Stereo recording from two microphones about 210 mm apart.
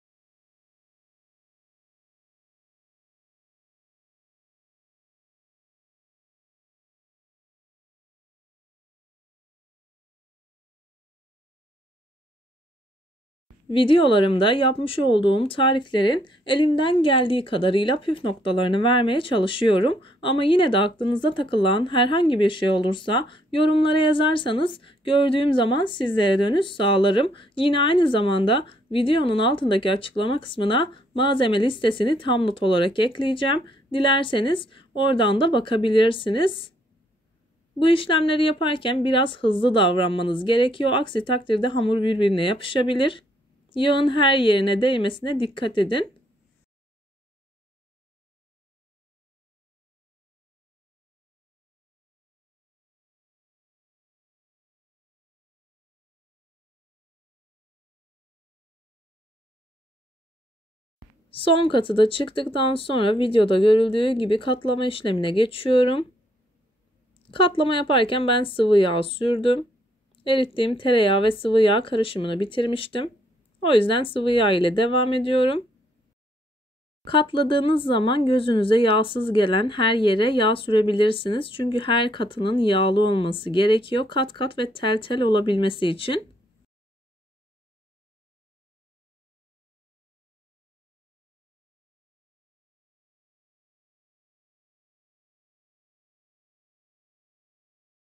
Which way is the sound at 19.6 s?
25° left (ahead or behind).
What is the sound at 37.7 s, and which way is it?
Speech, 25° left (ahead or behind).